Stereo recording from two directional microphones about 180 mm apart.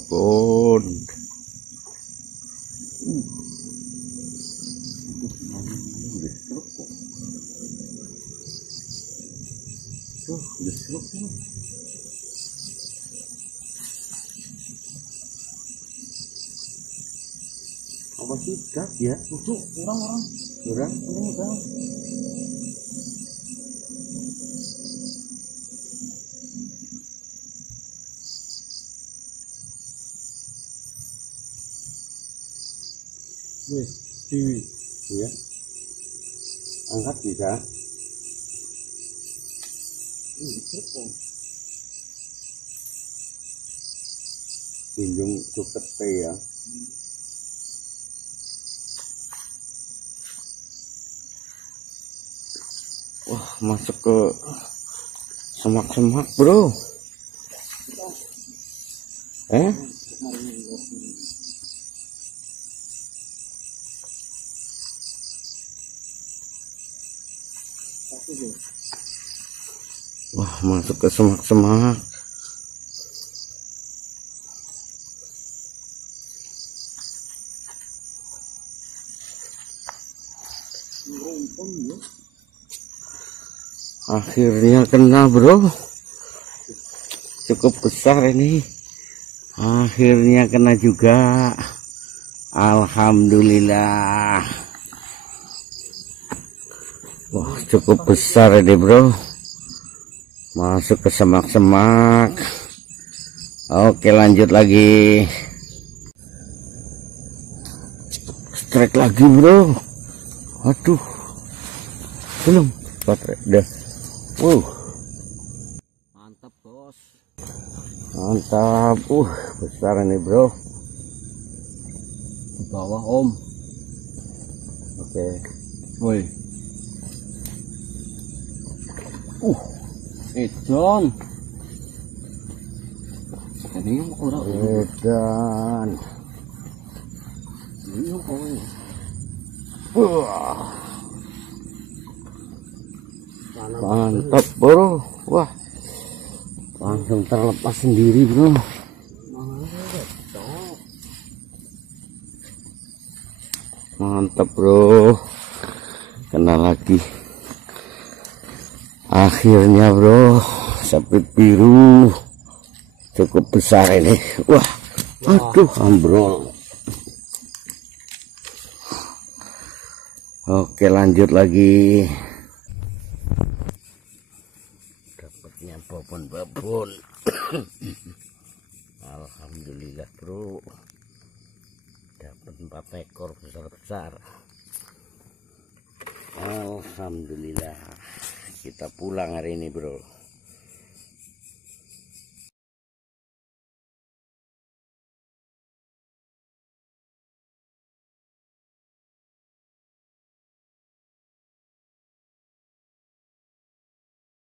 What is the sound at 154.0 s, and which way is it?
Speech, 10° right (ahead or behind).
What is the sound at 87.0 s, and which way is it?
Speech, 30° left (ahead or behind).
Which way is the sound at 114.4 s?
30° right (ahead or behind).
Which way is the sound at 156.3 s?
20° right (ahead or behind).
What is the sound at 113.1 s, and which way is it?
Speech, 25° right (ahead or behind).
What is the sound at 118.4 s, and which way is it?
Speech, 20° right (ahead or behind).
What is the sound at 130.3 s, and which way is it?
Speech, 20° left (ahead or behind).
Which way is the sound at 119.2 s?
5° right (ahead or behind).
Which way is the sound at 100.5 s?
25° left (ahead or behind).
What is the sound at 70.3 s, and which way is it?
Speech, centre (ahead or behind).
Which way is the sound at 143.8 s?
15° right (ahead or behind).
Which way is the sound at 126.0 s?
20° left (ahead or behind).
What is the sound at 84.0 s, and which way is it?
Speech, 20° left (ahead or behind).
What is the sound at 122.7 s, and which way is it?
Speech, 20° left (ahead or behind).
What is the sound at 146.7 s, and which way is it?
Speech, 10° right (ahead or behind).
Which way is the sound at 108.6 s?
40° right (ahead or behind).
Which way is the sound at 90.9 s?
50° left (ahead or behind).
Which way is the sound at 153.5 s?
20° right (ahead or behind).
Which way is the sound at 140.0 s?
5° right (ahead or behind).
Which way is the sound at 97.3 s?
20° left (ahead or behind).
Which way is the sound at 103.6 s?
20° left (ahead or behind).